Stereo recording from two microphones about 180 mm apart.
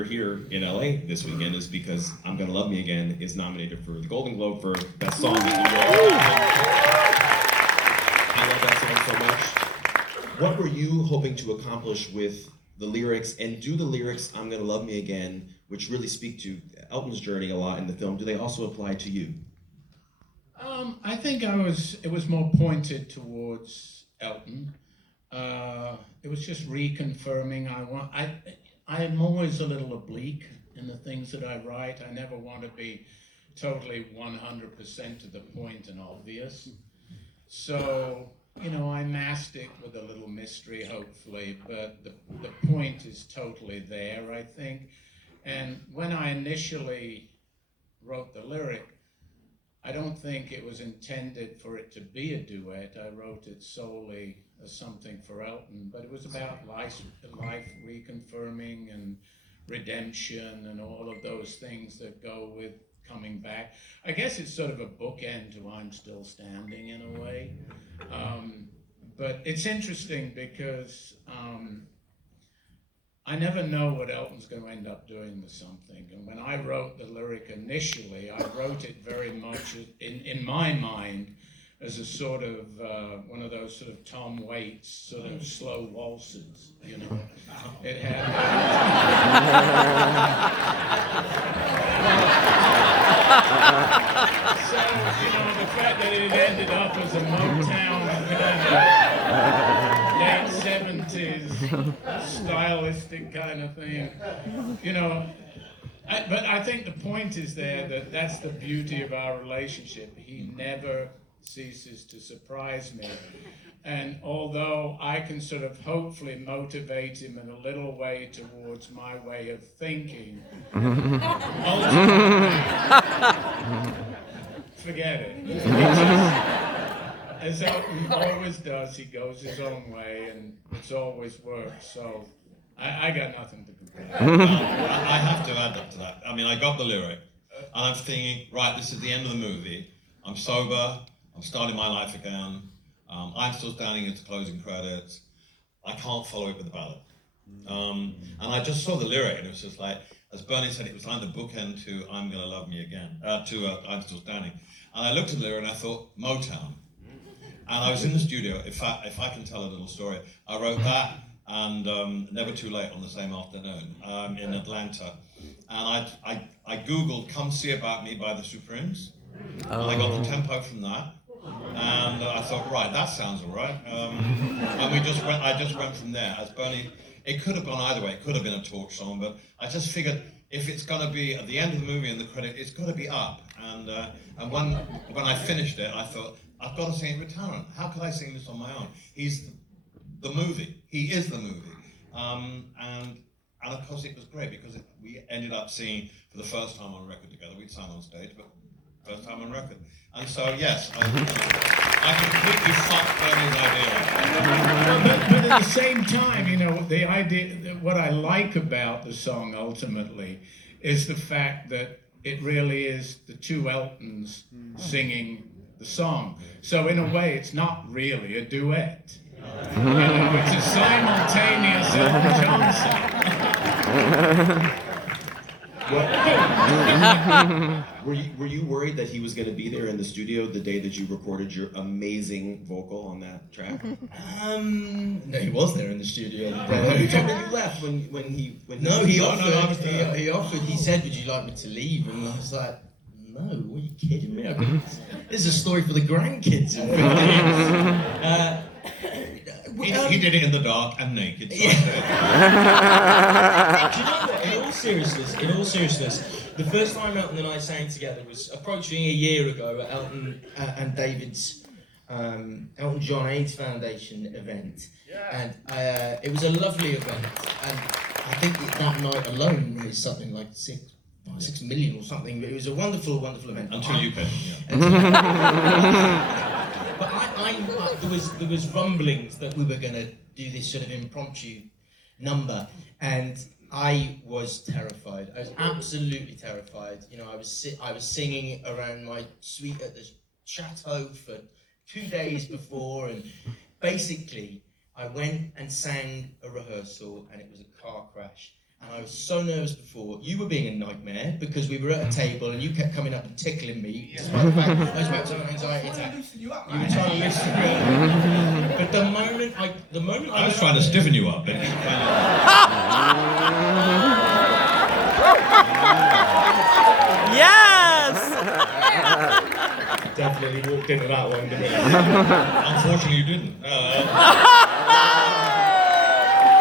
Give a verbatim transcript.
here in L A this weekend is because I'm Gonna Love Me Again is nominated for the Golden Globe for Best Song. I love that song so much. What were you hoping to accomplish with the lyrics, and do the lyrics I'm Gonna Love Me Again, which really speak to Elton's journey a lot in the film, do they also apply to you? Um, I think I was, it was more pointed towards Elton. Uh, it was just reconfirming I want, I, I am always a little oblique in the things that I write. I never want to be totally one hundred percent to the point and obvious. So, you know, I masked it with a little mystery, hopefully, but the, the point is totally there, I think. And when I initially wrote the lyric, I don't think it was intended for it to be a duet. I wrote it solely as something for Elton, but it was about life, life reconfirming and redemption and all of those things that go with coming back. I guess it's sort of a bookend to I'm Still Standing in a way. Um, but it's interesting because um, I never know what Elton's going to end up doing with something. And when I wrote the lyric initially, I wrote it very much in, in my mind as a sort of, uh, one of those sort of Tom Waits sort of slow waltzes, you know. It had... So, you know, the fact that it ended up as a Motown kind of late seventies stylistic kind of thing, you know. I, but I think the point is there that that's the beauty of our relationship. He never ceases to surprise me. And although I can sort of hopefully motivate him in a little way towards my way of thinking, ultimately, forget it. Just, as Elton always does, he goes his own way, and it's always worked. So I, I got nothing to compare. um, I have to add up to that. I mean, I got the lyric, and I'm thinking, right, this is the end of the movie. I'm sober. I'm starting my life again. Um, I'm Still Standing into closing credits. I can't follow it with the ballad. Um, and I just saw the lyric, and it was just like, as Bernie said, it was like the bookend to I'm Gonna Love Me Again, uh, to uh, I'm Still Standing. And I looked at the lyric and I thought, Motown. And I was in the studio, if I, if I can tell a little story, I wrote that and um, Never Too Late on the same afternoon um, in Atlanta. And I, I, I Googled Come See About Me by the Supremes. Oh. And I got the tempo from that. And I thought, right, that sounds all right. Um, and we just went, I just went from there. As Bernie, it could have gone either way. It could have been a torch song, but I just figured if it's going to be at the end of the movie in the credit, it's got to be up. And uh, and when when I finished it, I thought, I've got to sing it with Taron. How could I sing this on my own? He's the movie. He is the movie. Um, and and of course it was great because it, we ended up singing for the first time on record together. We'd sung on stage, but first time on record. And so, yes, I, I completely fucked Bernie's idea. But, but at the same time, you know, the idea, what I like about the song ultimately is the fact that it really is the two Eltons singing the song. So in a way, it's not really a duet. You know, it's a simultaneous Elton John song. were you were you worried that he was going to be there in the studio the day that you recorded your amazing vocal on that track? Um, no, he was there in the studio. The day. You told me you left when when he when no he, he offered no, no, he, he offered he said, "Would you like me to leave?" And I was like, "No, are you kidding me? This is a story for the grandkids." uh, He, um, he did it in the dark and naked. So yeah. Do you know what? In all seriousness, in all seriousness, the first time Elton and I sang together was approaching a year ago at Elton uh, and David's um, Elton John AIDS Foundation event, yeah. and uh, it was a lovely event. And I think that night alone raised something like six. Six million or something. It was a wonderful, wonderful event. Until you came. Yeah. But I, I, I, there was there was rumblings that we were going to do this sort of impromptu number, and I was terrified. I was absolutely terrified. You know, I was si- I was singing around my suite at the chateau for two days before, and basically I went and sang a rehearsal, and it was a car crash. And I was so nervous before. You were being a nightmare because we were at a table and you kept coming up and tickling me. Despite the fact I was about to have an anxiety attack. You were trying to loosen me up. But the moment I, the moment I, I was trying to stiffen you up. But yes. Definitely walked into that one, didn't we? Unfortunately, you didn't. Uh,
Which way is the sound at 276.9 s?
40° left (ahead or behind).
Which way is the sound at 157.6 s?
40° left (ahead or behind).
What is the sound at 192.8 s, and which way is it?
A man's voice, 40° left (ahead or behind).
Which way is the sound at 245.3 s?
40° left (ahead or behind).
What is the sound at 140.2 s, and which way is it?
A man's voice, 40° left (ahead or behind).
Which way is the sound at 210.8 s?
40° left (ahead or behind).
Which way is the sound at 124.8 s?
40° left (ahead or behind).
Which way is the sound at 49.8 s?
40° left (ahead or behind).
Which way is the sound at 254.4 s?
40° left (ahead or behind).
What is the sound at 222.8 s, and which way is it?
Speech, 55° left (ahead or behind).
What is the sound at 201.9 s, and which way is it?
Speech, 55° left (ahead or behind).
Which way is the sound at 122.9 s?
5° left (ahead or behind).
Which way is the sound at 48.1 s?
40° left (ahead or behind).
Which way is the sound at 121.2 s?
30° left (ahead or behind).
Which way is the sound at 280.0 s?
40° left (ahead or behind).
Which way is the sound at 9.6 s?
10° right (ahead or behind).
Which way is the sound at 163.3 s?
40° left (ahead or behind).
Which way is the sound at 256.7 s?
40° left (ahead or behind).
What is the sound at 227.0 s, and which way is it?
Speech, 5° left (ahead or behind).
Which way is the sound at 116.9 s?
40° left (ahead or behind).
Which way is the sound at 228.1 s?
40° left (ahead or behind).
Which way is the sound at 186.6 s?
40° left (ahead or behind).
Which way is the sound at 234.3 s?
40° left (ahead or behind).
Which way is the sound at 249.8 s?
40° left (ahead or behind).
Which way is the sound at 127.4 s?
40° left (ahead or behind).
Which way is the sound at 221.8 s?
40° left (ahead or behind).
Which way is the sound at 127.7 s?
55° left (ahead or behind).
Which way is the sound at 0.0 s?
40° left (ahead or behind).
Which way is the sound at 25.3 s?
45° left (ahead or behind).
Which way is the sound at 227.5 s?
10° right (ahead or behind).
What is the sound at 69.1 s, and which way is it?
Speech, 40° left (ahead or behind).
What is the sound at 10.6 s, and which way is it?
Speech, 40° left (ahead or behind).